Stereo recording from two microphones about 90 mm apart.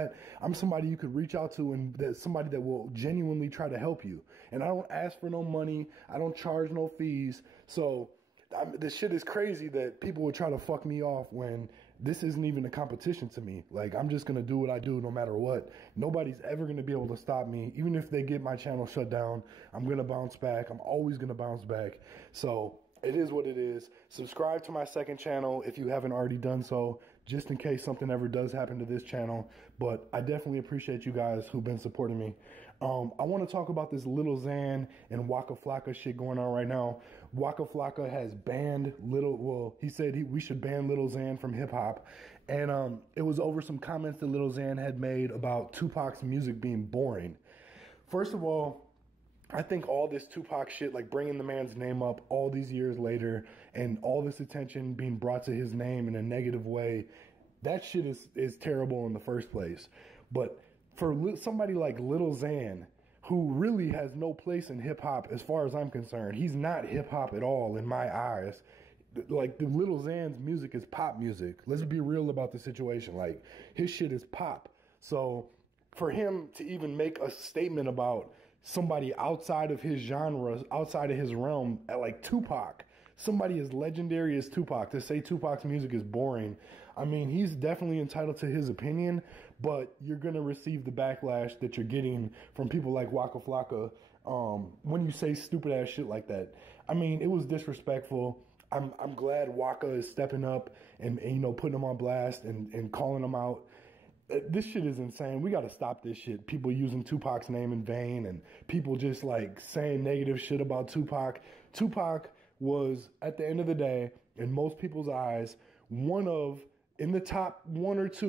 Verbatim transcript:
I'm somebody you could reach out to, and that somebody that will genuinely try to help you. And I don't ask for no money. I don't charge no fees. So I mean, this shit is crazy that people would try to fuck me off when this isn't even a competition to me. Like, I'm just going to do what I do no matter what. Nobody's ever going to be able to stop me. Even if they get my channel shut down, I'm going to bounce back. I'm always going to bounce back. So it is what it is. Subscribe to my second channel if you haven't already done so, just in case something ever does happen to this channel. But I definitely appreciate you guys who've been supporting me. Um, I want to talk about this Lil Xan and Waka Flocka shit going on right now. Waka Flocka has banned Lil, well, he said he, we should ban Lil Xan from hip hop. And um, it was over some comments that Lil Xan had made about Tupac's music being boring. First of all, I think all this Tupac shit, like bringing the man's name up all these years later and all this attention being brought to his name in a negative way, that shit is, is terrible in the first place. But for somebody like Lil Xan, who really has no place in hip-hop as far as I'm concerned, he's not hip-hop at all in my eyes. Like, the Lil Xan's music is pop music. Let's be real about the situation. Like, his shit is pop. So for him to even make a statement about somebody outside of his genre, outside of his realm, like Tupac, somebody as legendary as Tupac, to say Tupac's music is boring, I mean, he's definitely entitled to his opinion, but you're going to receive the backlash that you're getting from people like Waka Flocka um, when you say stupid ass shit like that. I mean, it was disrespectful. I'm, I'm glad Waka is stepping up and, and, you know, putting him on blast and, and calling him out. This shit is insane. We got to stop this shit. People using Tupac's name in vain and people just like saying negative shit about Tupac. Tupac was, at the end of the day, in most people's eyes, one of, in the top one or two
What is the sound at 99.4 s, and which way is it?
Speech, 30° right (ahead or behind).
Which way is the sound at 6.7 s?
30° right (ahead or behind).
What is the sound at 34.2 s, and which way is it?
Speech, centre (ahead or behind).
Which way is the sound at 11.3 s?
35° right (ahead or behind).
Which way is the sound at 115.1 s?
Centre (ahead or behind).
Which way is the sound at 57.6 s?
40° right (ahead or behind).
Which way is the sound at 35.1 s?
30° right (ahead or behind).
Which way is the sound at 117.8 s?
Centre (ahead or behind).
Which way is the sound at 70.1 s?
35° right (ahead or behind).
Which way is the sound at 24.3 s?
30° right (ahead or behind).